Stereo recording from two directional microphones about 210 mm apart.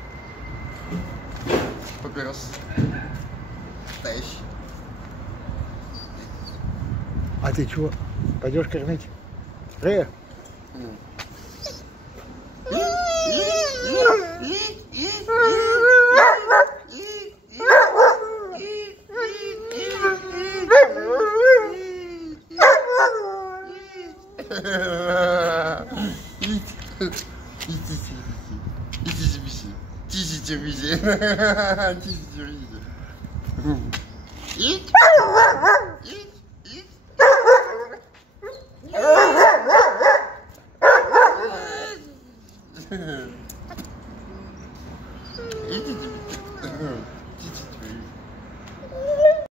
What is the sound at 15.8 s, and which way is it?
Dog, 5° left (ahead or behind).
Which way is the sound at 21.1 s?
5° left (ahead or behind).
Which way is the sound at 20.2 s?
10° right (ahead or behind).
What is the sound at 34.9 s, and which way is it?
Dog, 15° left (ahead or behind).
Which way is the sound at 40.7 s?
5° left (ahead or behind).